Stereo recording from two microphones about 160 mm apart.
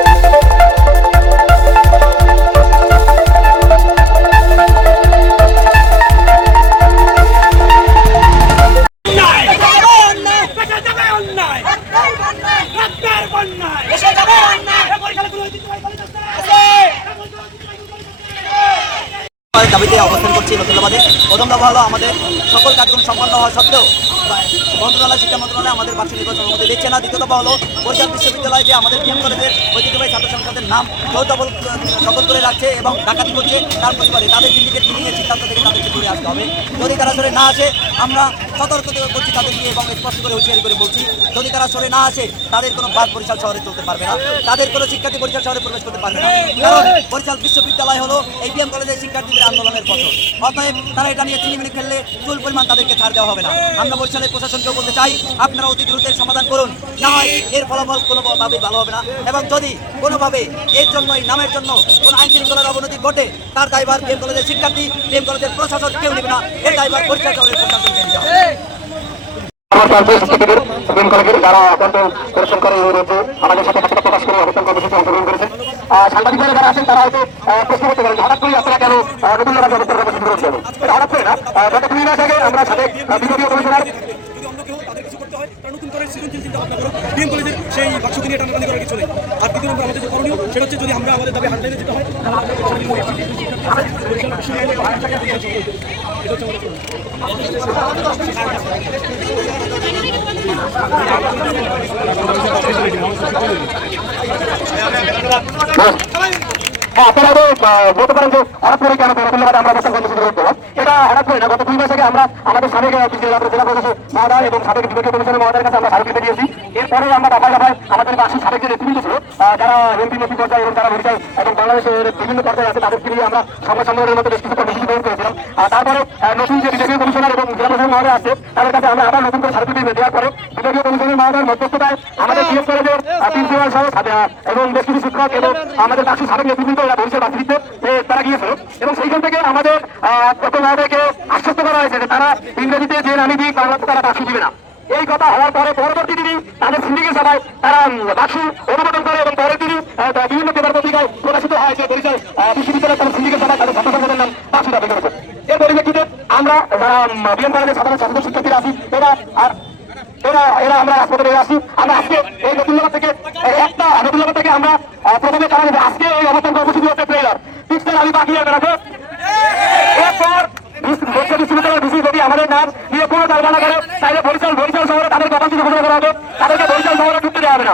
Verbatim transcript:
দাবিতে অবস্থান করছি নতুনবাদে। প্রথম দফা হলো আমাদের সকল কার্যক্রম সম্পন্ন হওয়া সত্ত্বেও মন্ত্রণালয় শিক্ষা মন্ত্রণালয় আমাদের বার্ষিক নির্বাচন অনুমতি দিচ্ছে না। দ্বিতীয় দফা হলো বরিশাল বিশ্ববিদ্যালয়ে যে আমাদের বিএম কলেজের ঐতিহ্যবাহী ছাত্র সংসদের নাম দখল দখল করে রাখছে এবং ডাকাতি করছে, তার প্রতিবাদে তাদের সিন্ডিকেট কিনিংয়ের সিদ্ধান্ত থেকে তাদেরকে ঘুরে আসতে হবে। যদি তারা সরে না আসে আমরা সতর্ক করছি তাদেরকে এবং স্পষ্ট করে হুঁশিয়ারি করে বলছি, যদি তারা সরে না আসে তাদের কোনো বাস বরিশাল শহরে চলতে পারবে না, তাদের কোনো শিক্ষার্থী বরিশাল শহরে প্রবেশ করতে পারবে না। কারণ বরিশাল বিশ্ববিদ্যালয় হলো এই বিএম কলেজের শিক্ষার্থীদের আন্দোলনের ফসল। অতএব তারা এটা নিয়ে চিনিমিনি খেললে চুল পরিমাণ তাদেরকে ছাড় দেওয়া হবে না। আমরা বরিশালের প্রশাসনকেও বলতে চাই, আপনারা অতি দ্রুত সমাধান করুন, না হয় এর ফলাফল কোনোভাবেই ভালো হবে না। এবং যদি কোনোভাবে এর জন্যই নামের জন্য কোনো আইন শৃঙ্খলার অবনতি ঘটে তার দায়ভার বিএম কলেজের শিক্ষার্থী, বিএম কলেজের প্রশাসন কেউ নেবে না, এর দায়ভার বরিশাল শহরের প্রশাসনকে নিতে হবে। সাংবাদিকরা যারা আছেন তারা হয়তো প্রশ্ন করতে পারেন হঠাৎ করে আপনারা কেন নতুনভাবে অবস্থান কর্মসূচি গ্রহণ করবেন। এটা হঠাৎ করে না, গত দুই মাস আগে আমরা সাথে বিভাগীয় কমিশনার বিএম কলেজের সেই বাক্সকে নিয়ে টানাটানি করার কিছু নেই। আর দ্বিতীয় নম্বর আমাদের যে করণীয় সেটা হচ্ছে যদি আমরা আমাদের দাবি হান্ড্রেডে যেতে হয় আপনারা বলতে পারেন যে হঠাৎ করে কেন নতুনভাবে আমরা অবস্থান কর্মসূচি গ্রহণ করলাম। এটা হঠাৎ করে না, গত দুই মাস আগে আমরা আমাদের সাবেক জেলা প্রশাসক মহোদয় এবং সাবেক বিভাগীয় কমিশনার মহোদয়ের কাছে আমরা স্মারকলিপি দিয়েছি। এরপরে আমরা দফায় দফায় আমাদের বাসী সাবেক যে নেতৃবৃন্দ ছিল যারা এমপি মন্ত্রী পর্যায়ে এবং যারা বরিশাল এবং বাংলাদেশের বিভিন্ন পর্যায়ে আছে তাদেরকে নিয়ে আমরা সংবাদ সম্মেলনের মতো বেশ কিছু কর্মসূচি গ্রহণ করেছিলাম। তারপরে নতুন যে বিভাগীয় কমিশনার এবং জেলা প্রশাসক মহোদয় আছে তাদের কাছে আমরা আবার নতুন করে স্মারকলিপি দেওয়ার পরে বিভাগীয় কমিশনার মহোদয়ের মধ্যস্থতায় আমাদের বিএস কলেজের প্রিন্সিপাল সহ এবং বেশ কিছু শিক্ষক এবং আমাদের বাসী সাবেক নেতৃবৃন্দ এরা বরিশাল বাসীতে তারা গিয়েছিল এবং সেইখান থেকে আমাদের গত মহোদয়কে আশ্বস্ত করা হয়েছে যে তারা ইংরেজিতে যে নামি দিক বাংলাতে তারা বাক্স দিবে না। এই কথা হওয়ার পরে পরবর্তী দিনই তাদের সিন্ডিকেট সভায় তারা বাক্স অনুমোদন করে এবং পরের দিনই বিভিন্ন পেপার পত্রিকায় প্রকাশিত হয়েছে বরিশাল বিশ্ববিদ্যালয়ের তাদের সিন্ডিকেট সভায় তাদের ছাত্র সংসদের নাম বাক্স দাবি করেছে। এর পরিপ্রেক্ষিতে আমরা যারা বিএম কলেজের সাধারণ ছাত্র শিক্ষার্থীরা আছি এরা আর এরা এরা আমরা হাসপাতালে আসি। আমরা আজকে এই নতুনবাদ থেকে একটা নতুনবাদ থেকে আমরা প্রথমে কারণ আজকে এই অবস্থান কর্মসূচি হচ্ছে ট্রেলার পিক্সেল আমি বাকি আপনারা এরপর বিশ্ববিদ্যালয়ের ভিসি যদি আমাদের নাম নিয়ে কোনো দালবানা করে তাহলে বরিশাল বরিশাল শহরে তাদের কর্মসূচি ঘোষণা করা হবে, তাদেরকে বরিশাল শহরে ঢুকতে দেওয়া হবে না।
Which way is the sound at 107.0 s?
45° left (ahead or behind).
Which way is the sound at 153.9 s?
35° left (ahead or behind).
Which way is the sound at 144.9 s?
15° left (ahead or behind).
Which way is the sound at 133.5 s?
10° left (ahead or behind).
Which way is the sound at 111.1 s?
15° left (ahead or behind).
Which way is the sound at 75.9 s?
30° left (ahead or behind).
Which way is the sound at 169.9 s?
20° left (ahead or behind).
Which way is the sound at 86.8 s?
90° right.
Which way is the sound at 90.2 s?
80° right.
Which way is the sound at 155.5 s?
40° left (ahead or behind).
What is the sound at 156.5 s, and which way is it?
Speech, 15° left (ahead or behind).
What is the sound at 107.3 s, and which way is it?
Speech, 30° left (ahead or behind).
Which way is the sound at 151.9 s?
45° left (ahead or behind).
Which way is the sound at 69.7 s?
30° left (ahead or behind).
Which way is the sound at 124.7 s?
10° left (ahead or behind).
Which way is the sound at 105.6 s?
25° left (ahead or behind).